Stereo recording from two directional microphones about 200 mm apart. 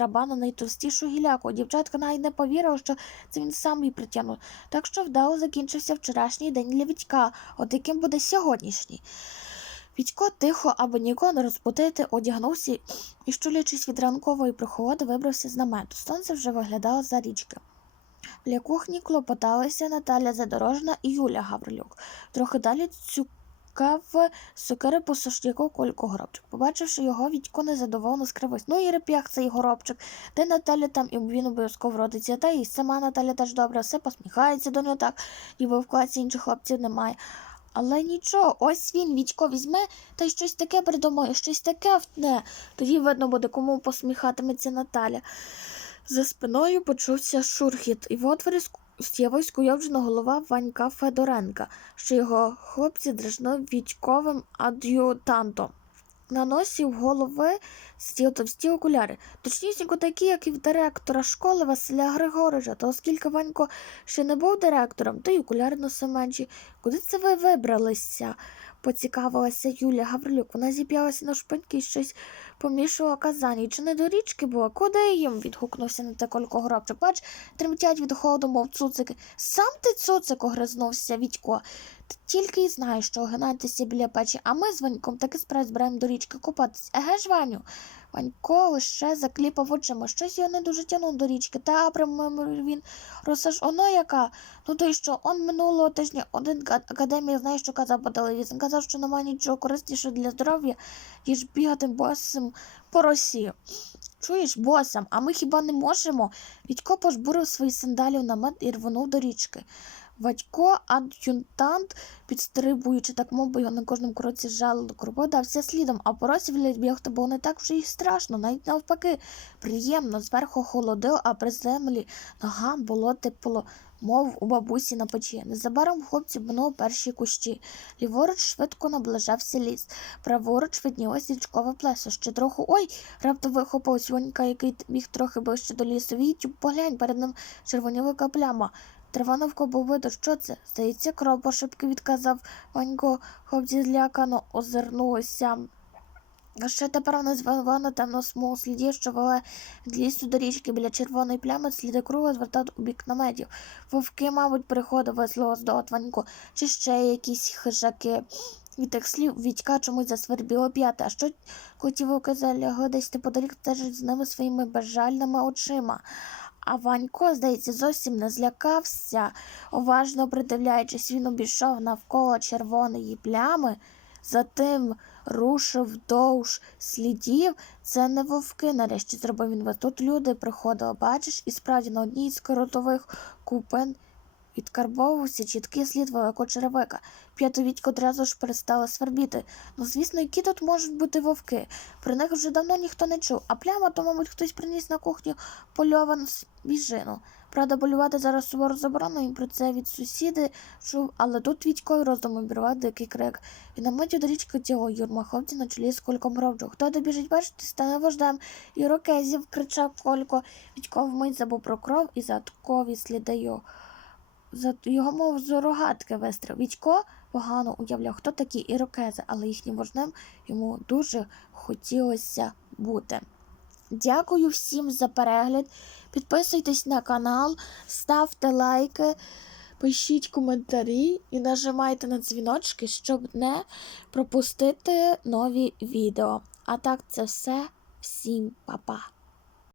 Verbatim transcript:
барабана найтовстішу гіляку. Дівчатка навіть не повірила, що це він сам її притягнув. Так що вдало закінчився вчорашній день для Вітька, от яким буде сьогоднішній. Вітько тихо, аби нікого не розбудити, одягнувся і, щулячись від ранкової прохолоди, вибрався з намету. Сонце вже виглядало за річки. Для кухні клопоталися Наталя Задорожна і Юля Гаврилюк. Трохи далі цюкав сокири по сушняку Колько Горобчик. Побачивши його, Вітько незадоволено скривився. Ну і реп'ях цей Горобчик. Де Наталя там, і він обов'язково родиться. Та і сама Наталя теж добра, все посміхається до нього так, ніби в класі інших хлопців немає. Але нічого, ось він, Вітько, візьме та й щось таке придумає, щось таке втне. Тоді видно буде, кому посміхатиметься Наталя. За спиною почувся шурхіт, і в отворі з'явилась скуйовджена голова Ванька Федоренка, що його хлопці дражнив Вітьковим ад'ютантом. На носі в голови сиділи товсті окуляри, точнісінько такі, як і в директора школи Василя Григоровича, та оскільки Ванько ще не був директором, то й окуляри носив менші. Куди це ви вибралися? Поцікавилася Юля Гаврилюк. Вона зіп'ялася на шпиньки і щось помішувала казані. Чи не до річки було? Куди їм? Відгукнувся на те Колько Горобчик. Бач, тремтять від холоду, мов цуцики. Сам ти цуцик, огризнувся Вітько. Ти тільки й знаєш, що огинатися біля печі, а ми з Ваньком таки справді збираємо до річки купатись. Еге ж, Ваню? Ванько лише закліпав очима. Щось його не дуже тягнув до річки. Та, примовив він, роса ж оно яка? Ну то й що, он минулого тижня один академік, знає, що казав по телевізору. Казав, що немає нічого кориснішого для здоров'я, ніж бігати босим по росі. Чуєш, босам, а ми хіба не можемо? Вітько пожбурив свої сандалі в намет і рвонув до річки. Вадько, ад'ютант, підстрибуючи, так мов би його на кожному кроці жало до крупи, дався слідом, а по росі бігти було не так вже й страшно, навіть навпаки. Приємно, зверху холодило, а при землі ногам було тепло, мов у бабусі на печі. Незабаром хлопці минули перші кущі. Ліворуч швидко наближався ліс. Праворуч виднілося річкове плесо. Ще трохи, ой, раптом вихопилась Ванька, який біг трохи ближче до лісу. Вітю, поглянь, перед ним червоніла пляма. Трава навколо був видно, що це? Здається, кров, пошепки відказав Ванько. Хлопці злякано озирнулися. А ще тепер вона звела на темну смугу слідів, що вели від лісу до річки. Біля червоної плями сліди круга звертав у бік наметів. Вовки, мабуть, приходили злого здогад Ванько. Чи ще якісь хижаки. Від тих слів Вітька чомусь засвербіло п'яти. А що, коли ті вовки залягли десь неподалік, стежать з ними своїми безжальними очима. А Ванько, здається, зовсім не злякався. Уважно придивляючись, він обійшов навколо червоної плями, затим рушив вдовж слідів. Це не вовки, нарешті зробив він. Тут люди приходили, бачиш, і справді на одній з коротових купин відкарбовувався чіткий слід великого черевика. П'яту Вітько одразу ж перестала свербіти. Ну, звісно, які тут можуть бути вовки? Про них вже давно ніхто не чув. А пляма, то, мабуть, хтось приніс на кухню польовану свіжину. Правда, полювати зараз суворо заборонено, і про це від сусіди чув, але тут Вітько й роздум обірвав дикий крик. І на миті до річки цього юрма хлопці на чолі з Кольком Горобчиком. Хто добіжить, бачити, стане вождем. Ірокезів, кричав Колько. Вітько вмить забув про кров і загадкові сліди його. За його, мов з рогатки вистріл. Вітько погано уявляв, хто такі ірокези, але їхнім вождем йому дуже хотілося бути. Дякую всім за перегляд. Підписуйтесь на канал, ставте лайки, пишіть коментарі і нажимайте на дзвіночки, щоб не пропустити нові відео. А так це все. Всім па-па.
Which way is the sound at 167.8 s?
35° left (ahead or behind).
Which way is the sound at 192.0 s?
35° left (ahead or behind).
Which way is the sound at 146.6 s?
40° left (ahead or behind).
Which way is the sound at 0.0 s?
35° left (ahead or behind).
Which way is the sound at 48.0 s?
35° left (ahead or behind).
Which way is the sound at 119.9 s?
40° left (ahead or behind).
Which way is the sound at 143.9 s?
40° left (ahead or behind).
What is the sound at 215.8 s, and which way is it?
A woman's voice, 40° left (ahead or behind).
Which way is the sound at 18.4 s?
35° left (ahead or behind).